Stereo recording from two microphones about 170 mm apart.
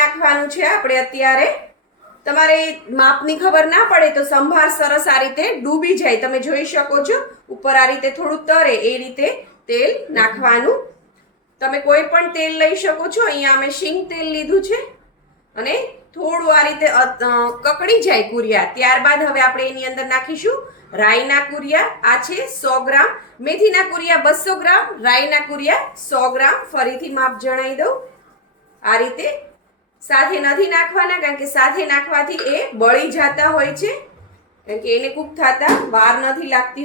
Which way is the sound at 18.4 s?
65° left (ahead or behind).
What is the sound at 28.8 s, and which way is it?
A woman's voice, 55° left (ahead or behind).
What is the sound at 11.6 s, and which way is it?
A woman's voice, 60° left (ahead or behind).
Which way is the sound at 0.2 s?
50° left (ahead or behind).